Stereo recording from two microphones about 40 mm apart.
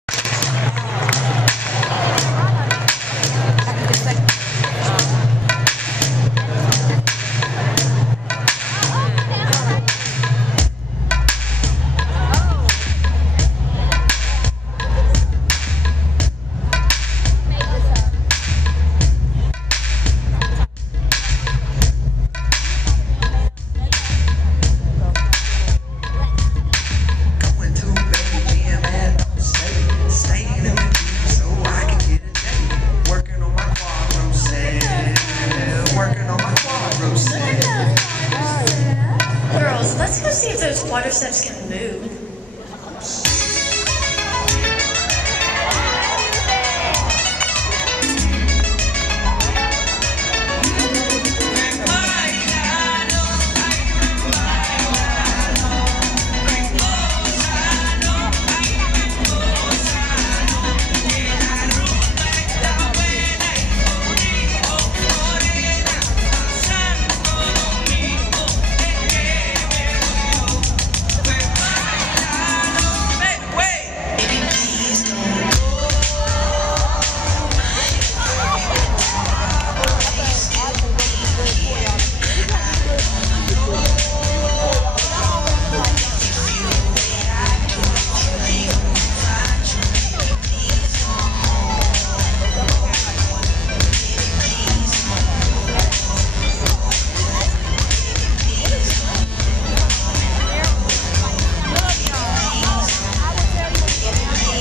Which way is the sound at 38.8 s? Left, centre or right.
Left.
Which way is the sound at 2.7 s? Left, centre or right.
Left.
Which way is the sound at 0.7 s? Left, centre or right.
Left.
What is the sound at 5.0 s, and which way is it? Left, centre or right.
Music, left.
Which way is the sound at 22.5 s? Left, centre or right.
Left.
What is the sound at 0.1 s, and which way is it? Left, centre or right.
Vehicle, left.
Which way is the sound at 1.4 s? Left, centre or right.
Left.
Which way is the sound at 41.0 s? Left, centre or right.
Left.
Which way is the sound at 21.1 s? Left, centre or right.
Left.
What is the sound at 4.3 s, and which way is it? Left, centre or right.
Chop, left.